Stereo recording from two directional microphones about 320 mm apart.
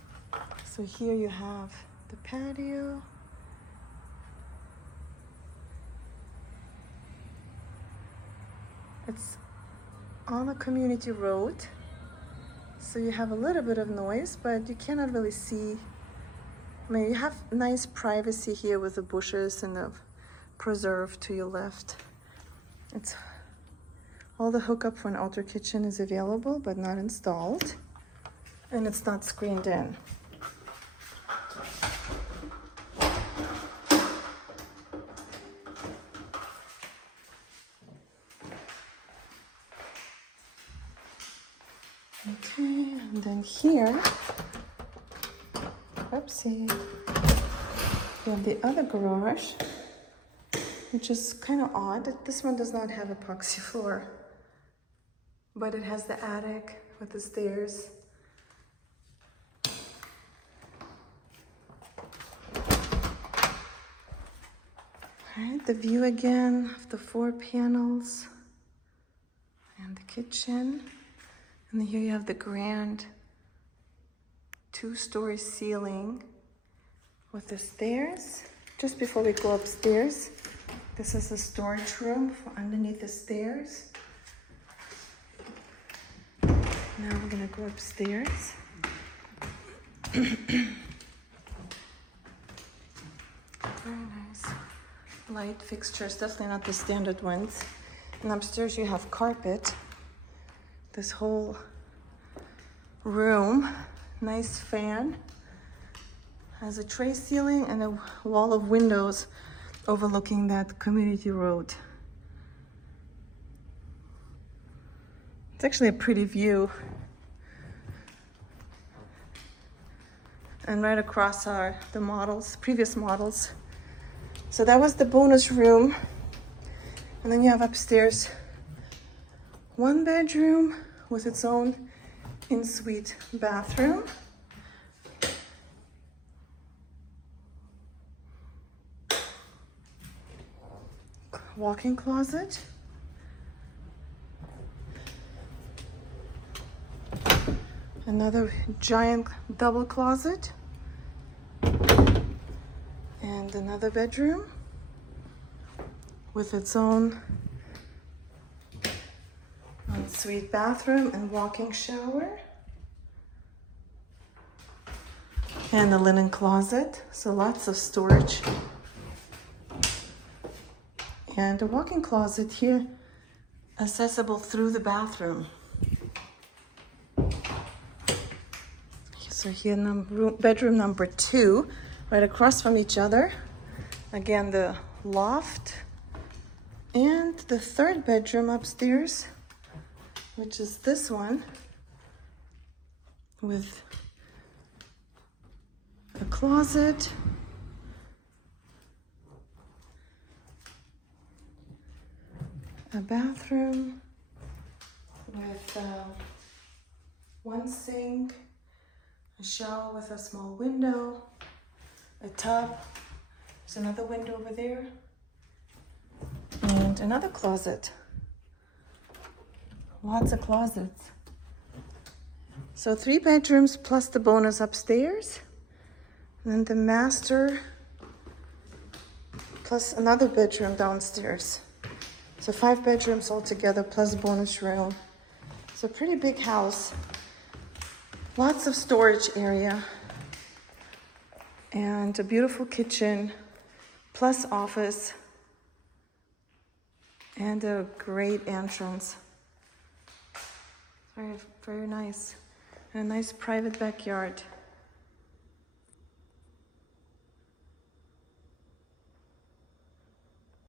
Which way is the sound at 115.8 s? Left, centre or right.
Centre.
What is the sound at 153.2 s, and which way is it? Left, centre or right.
A woman's voice, centre.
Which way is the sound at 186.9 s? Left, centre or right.
Centre.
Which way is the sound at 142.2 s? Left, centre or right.
Centre.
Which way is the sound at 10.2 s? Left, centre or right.
Centre.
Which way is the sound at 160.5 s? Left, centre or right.
Centre.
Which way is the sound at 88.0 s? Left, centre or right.
Centre.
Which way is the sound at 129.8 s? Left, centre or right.
Centre.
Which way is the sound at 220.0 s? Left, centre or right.
Centre.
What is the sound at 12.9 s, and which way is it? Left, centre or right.
A woman's voice, centre.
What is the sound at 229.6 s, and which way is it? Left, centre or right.
A woman's voice, centre.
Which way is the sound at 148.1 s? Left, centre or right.
Centre.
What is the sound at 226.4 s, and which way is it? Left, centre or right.
A woman's voice, centre.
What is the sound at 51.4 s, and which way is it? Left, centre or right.
A woman's voice, centre.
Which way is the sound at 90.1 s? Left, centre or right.
Centre.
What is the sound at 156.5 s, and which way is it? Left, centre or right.
A woman's voice, centre.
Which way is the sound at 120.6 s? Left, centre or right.
Centre.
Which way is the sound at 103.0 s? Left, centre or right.
Centre.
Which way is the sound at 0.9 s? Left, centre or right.
Centre.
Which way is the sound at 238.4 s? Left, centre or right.
Centre.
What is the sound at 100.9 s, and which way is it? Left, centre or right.
A woman's voice, centre.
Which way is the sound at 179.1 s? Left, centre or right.
Centre.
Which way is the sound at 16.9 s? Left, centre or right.
Centre.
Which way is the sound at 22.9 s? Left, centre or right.
Centre.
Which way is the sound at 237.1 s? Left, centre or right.
Right.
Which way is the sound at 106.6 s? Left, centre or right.
Centre.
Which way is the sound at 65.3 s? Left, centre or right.
Centre.